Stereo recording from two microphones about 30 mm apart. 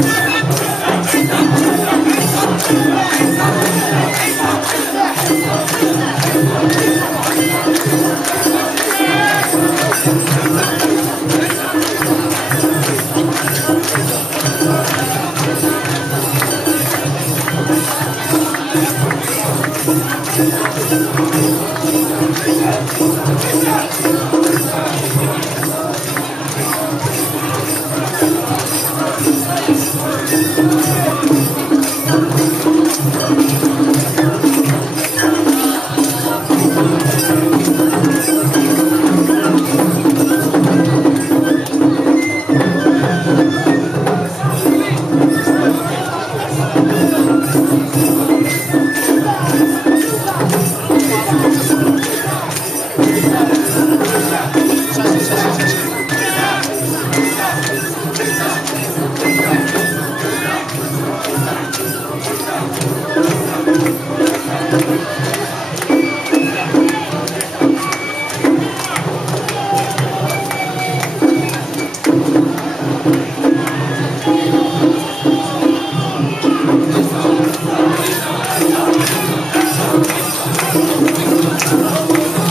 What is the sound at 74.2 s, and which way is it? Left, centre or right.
Music, centre.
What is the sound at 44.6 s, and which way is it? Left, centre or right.
Music, centre.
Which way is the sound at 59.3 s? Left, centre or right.
Centre.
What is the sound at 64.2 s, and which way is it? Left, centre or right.
Music, centre.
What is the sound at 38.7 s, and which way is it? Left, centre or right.
Music, left.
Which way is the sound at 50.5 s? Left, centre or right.
Centre.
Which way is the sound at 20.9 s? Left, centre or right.
Centre.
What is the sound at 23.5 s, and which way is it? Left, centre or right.
Music, centre.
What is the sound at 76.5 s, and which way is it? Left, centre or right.
Crowd, centre.